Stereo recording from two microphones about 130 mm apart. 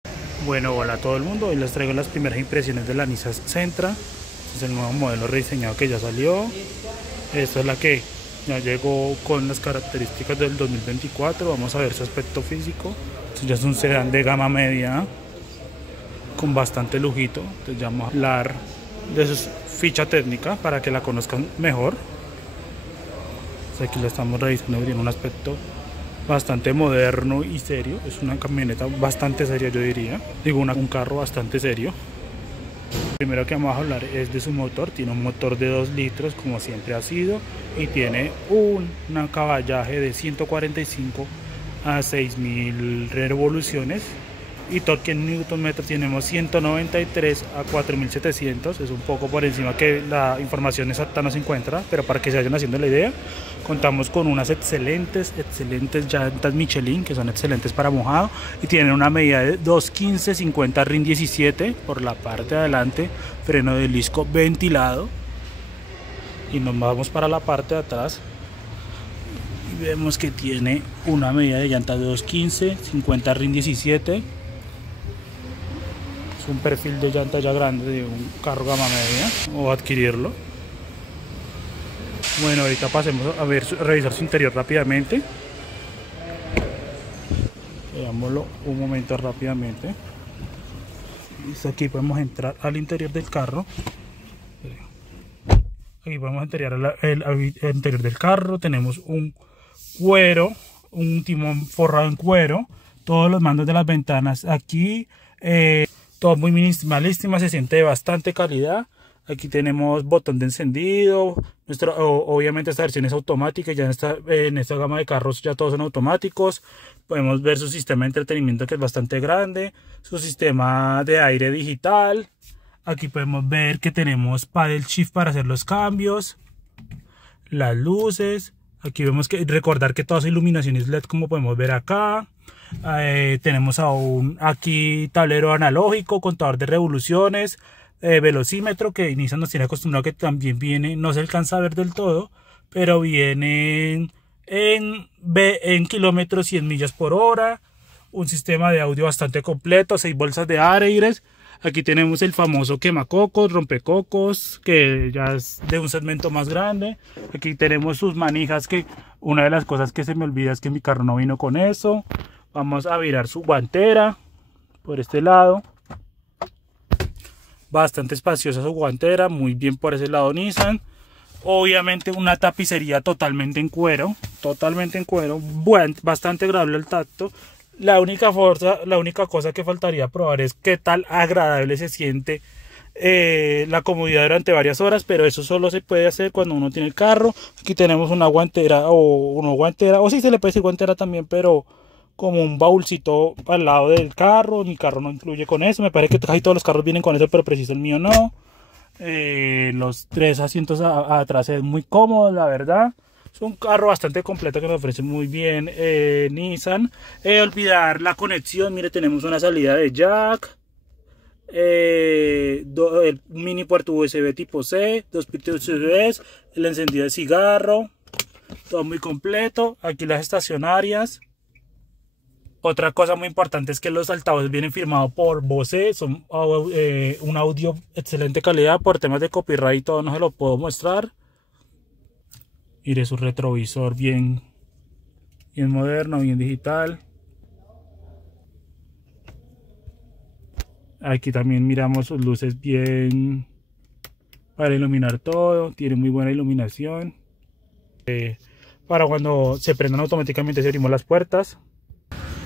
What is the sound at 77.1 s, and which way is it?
Speech, 40° left (ahead or behind).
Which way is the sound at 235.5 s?
20° left (ahead or behind).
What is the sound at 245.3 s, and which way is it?
Speech, 5° left (ahead or behind).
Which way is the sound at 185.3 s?
55° left (ahead or behind).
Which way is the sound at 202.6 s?
15° right (ahead or behind).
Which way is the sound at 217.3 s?
50° right (ahead or behind).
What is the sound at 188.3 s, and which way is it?
Speech, 45° left (ahead or behind).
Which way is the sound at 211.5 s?
15° left (ahead or behind).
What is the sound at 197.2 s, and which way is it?
Speech, 65° left (ahead or behind).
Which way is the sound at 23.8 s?
15° left (ahead or behind).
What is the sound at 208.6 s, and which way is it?
Speech, 40° right (ahead or behind).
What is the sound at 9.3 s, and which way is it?
A man's voice, 15° left (ahead or behind).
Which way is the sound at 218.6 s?
15° left (ahead or behind).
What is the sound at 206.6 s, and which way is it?
Speech, 45° left (ahead or behind).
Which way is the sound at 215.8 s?
10° left (ahead or behind).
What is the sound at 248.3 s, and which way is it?
Speech, 20° left (ahead or behind).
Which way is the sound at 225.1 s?
55° left (ahead or behind).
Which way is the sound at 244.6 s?
5° right (ahead or behind).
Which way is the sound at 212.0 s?
15° left (ahead or behind).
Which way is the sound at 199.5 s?
45° right (ahead or behind).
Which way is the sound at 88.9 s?
15° left (ahead or behind).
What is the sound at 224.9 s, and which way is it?
Speech, 40° left (ahead or behind).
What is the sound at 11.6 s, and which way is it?
A man's voice, 15° left (ahead or behind).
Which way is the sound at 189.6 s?
65° left (ahead or behind).